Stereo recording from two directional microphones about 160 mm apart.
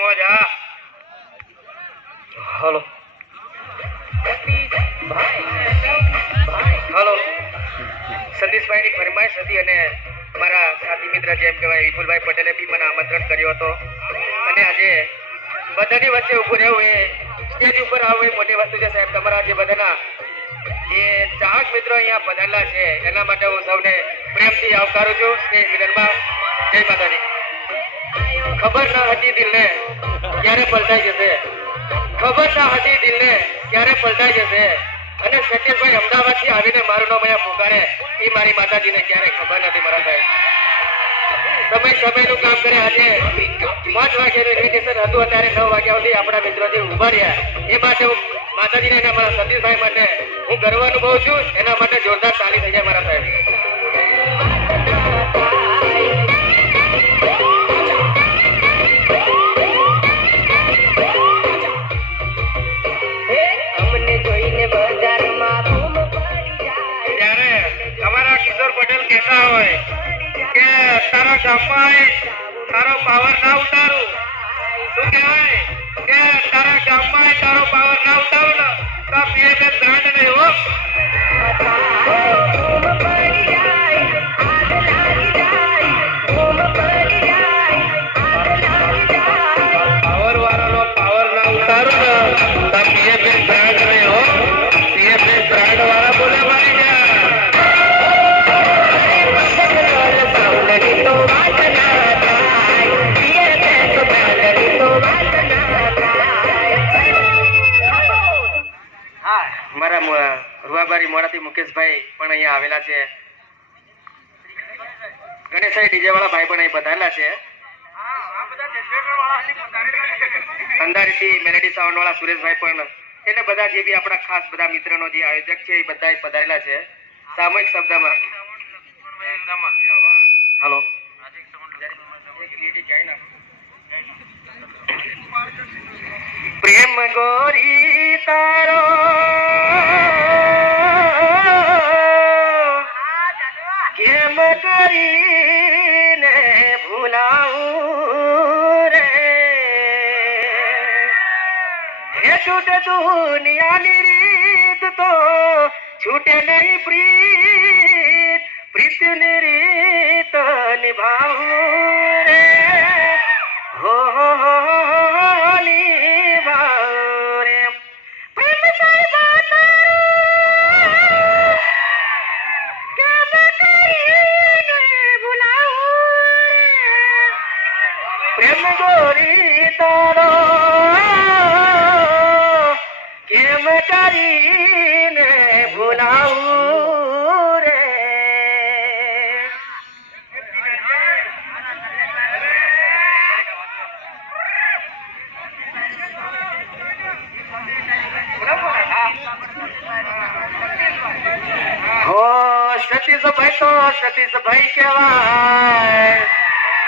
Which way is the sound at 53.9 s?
30° right (ahead or behind).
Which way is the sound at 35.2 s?
30° right (ahead or behind).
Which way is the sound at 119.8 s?
Centre (ahead or behind).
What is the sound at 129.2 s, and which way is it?
Radio, 15° left (ahead or behind).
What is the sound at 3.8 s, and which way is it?
Music, 25° right (ahead or behind).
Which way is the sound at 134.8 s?
20° right (ahead or behind).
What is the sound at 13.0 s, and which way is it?
Speech, 15° right (ahead or behind).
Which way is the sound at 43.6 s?
30° right (ahead or behind).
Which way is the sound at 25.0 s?
30° right (ahead or behind).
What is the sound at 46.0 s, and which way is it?
A man's voice, 30° right (ahead or behind).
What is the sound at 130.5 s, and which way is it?
Speech, centre (ahead or behind).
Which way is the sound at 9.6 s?
20° right (ahead or behind).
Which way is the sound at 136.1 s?
5° right (ahead or behind).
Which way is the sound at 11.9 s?
15° right (ahead or behind).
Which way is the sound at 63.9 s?
25° right (ahead or behind).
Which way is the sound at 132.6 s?
30° right (ahead or behind).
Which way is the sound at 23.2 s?
30° right (ahead or behind).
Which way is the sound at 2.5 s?
30° right (ahead or behind).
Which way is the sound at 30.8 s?
30° right (ahead or behind).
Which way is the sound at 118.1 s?
5° right (ahead or behind).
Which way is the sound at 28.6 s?
30° right (ahead or behind).